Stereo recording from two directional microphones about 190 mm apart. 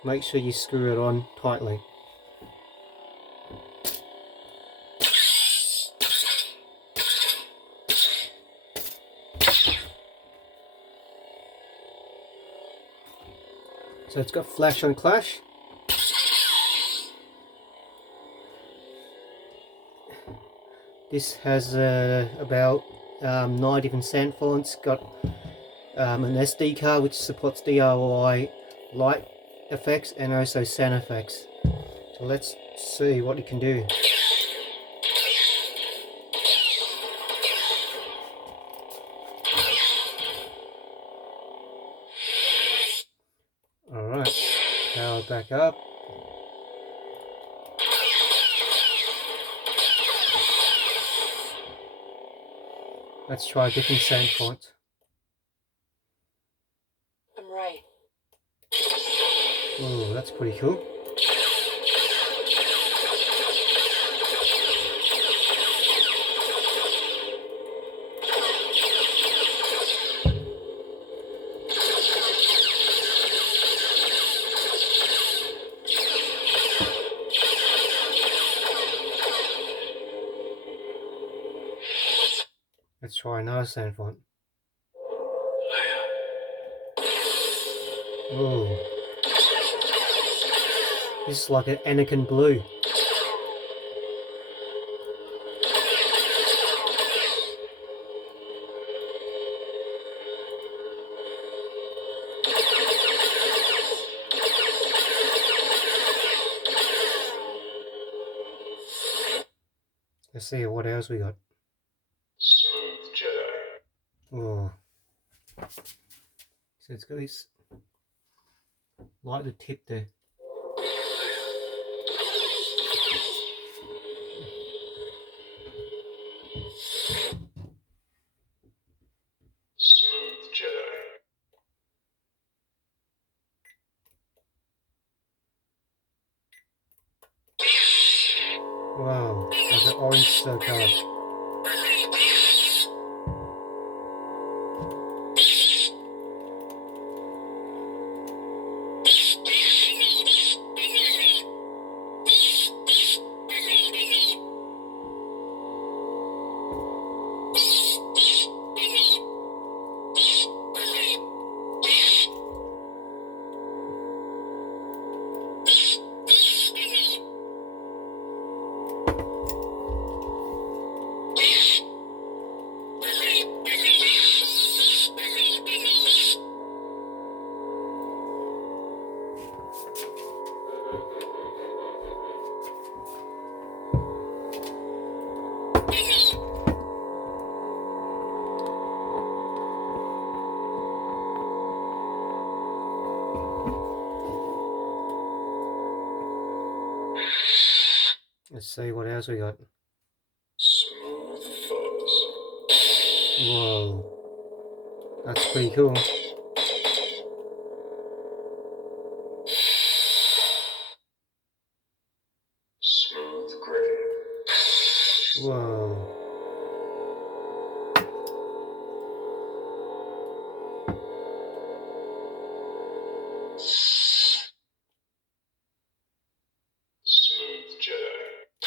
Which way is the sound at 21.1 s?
20° left (ahead or behind).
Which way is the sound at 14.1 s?
25° left (ahead or behind).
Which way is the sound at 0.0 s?
25° left (ahead or behind).